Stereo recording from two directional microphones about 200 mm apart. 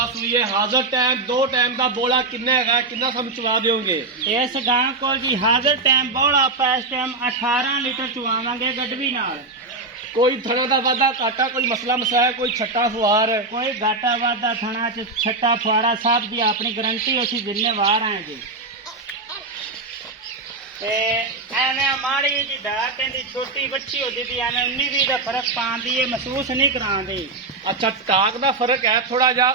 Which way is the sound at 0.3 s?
15° right (ahead or behind).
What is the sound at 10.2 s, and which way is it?
A man's voice, 25° right (ahead or behind).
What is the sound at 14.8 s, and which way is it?
Speech, 25° right (ahead or behind).